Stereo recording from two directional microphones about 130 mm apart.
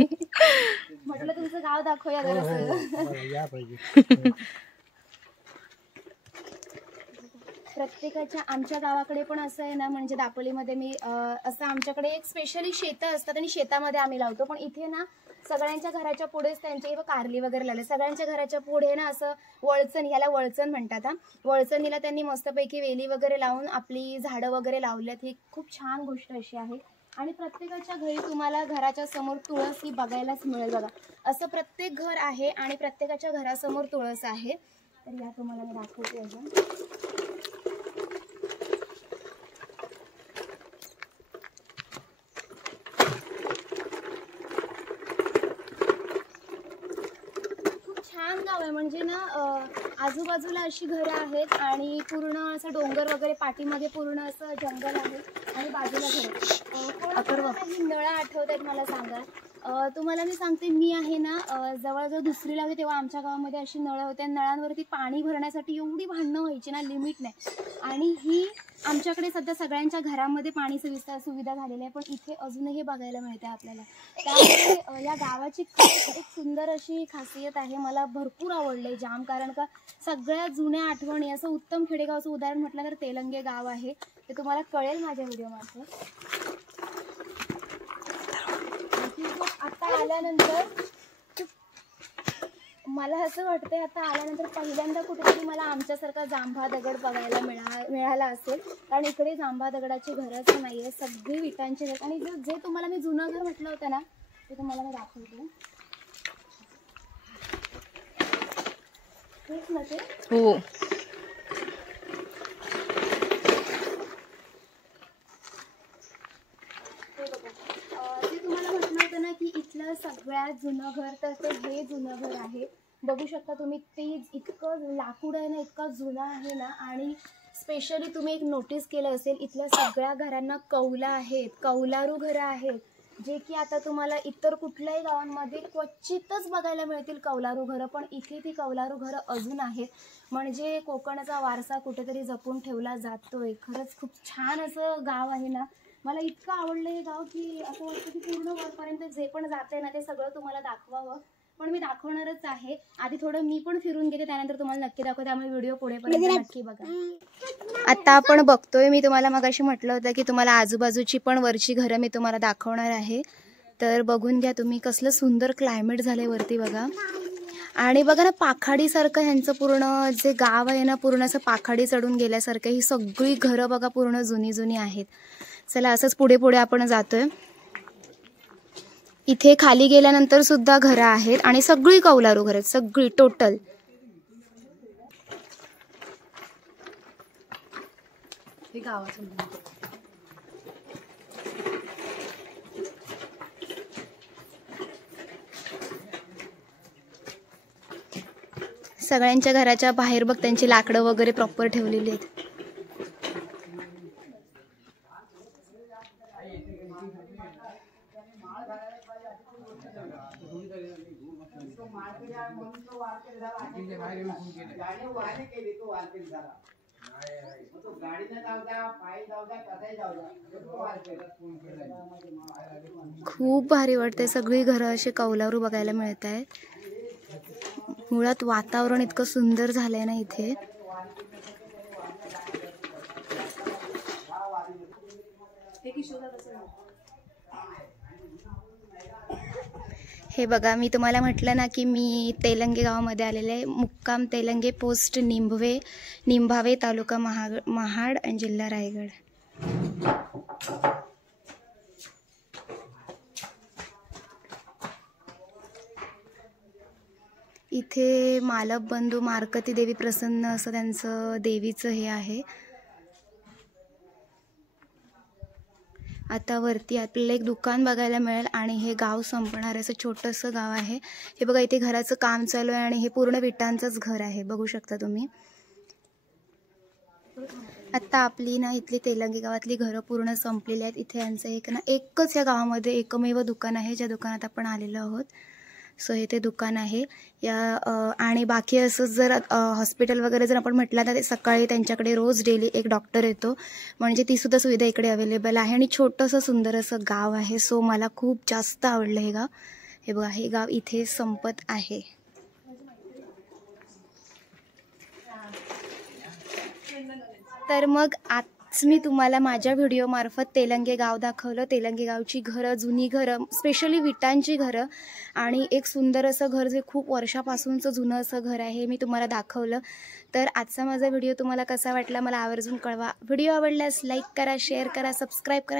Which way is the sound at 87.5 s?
25° left (ahead or behind).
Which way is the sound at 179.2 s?
45° right (ahead or behind).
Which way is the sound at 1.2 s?
15° right (ahead or behind).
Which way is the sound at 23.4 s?
60° right (ahead or behind).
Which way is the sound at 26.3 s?
30° right (ahead or behind).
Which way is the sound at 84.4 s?
40° right (ahead or behind).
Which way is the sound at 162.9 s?
10° right (ahead or behind).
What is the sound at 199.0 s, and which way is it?
A woman's voice, 20° right (ahead or behind).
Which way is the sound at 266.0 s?
35° right (ahead or behind).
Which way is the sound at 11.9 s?
50° right (ahead or behind).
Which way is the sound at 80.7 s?
45° right (ahead or behind).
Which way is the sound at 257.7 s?
20° right (ahead or behind).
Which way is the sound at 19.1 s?
25° right (ahead or behind).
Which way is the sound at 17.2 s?
70° right (ahead or behind).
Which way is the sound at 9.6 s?
50° right (ahead or behind).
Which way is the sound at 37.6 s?
25° left (ahead or behind).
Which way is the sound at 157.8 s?
15° right (ahead or behind).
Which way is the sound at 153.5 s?
45° right (ahead or behind).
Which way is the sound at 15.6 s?
50° right (ahead or behind).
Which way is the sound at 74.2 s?
90° right.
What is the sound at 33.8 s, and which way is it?
Speech, 50° right (ahead or behind).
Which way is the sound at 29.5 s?
30° right (ahead or behind).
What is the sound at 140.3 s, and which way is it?
A woman's voice, 30° right (ahead or behind).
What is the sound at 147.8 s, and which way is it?
A woman's voice, 55° right (ahead or behind).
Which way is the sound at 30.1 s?
45° right (ahead or behind).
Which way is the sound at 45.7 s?
15° left (ahead or behind).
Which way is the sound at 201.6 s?
15° right (ahead or behind).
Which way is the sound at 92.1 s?
30° left (ahead or behind).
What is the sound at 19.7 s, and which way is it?
A woman's voice, 75° right (ahead or behind).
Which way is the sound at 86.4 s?
25° left (ahead or behind).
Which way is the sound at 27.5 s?
15° left (ahead or behind).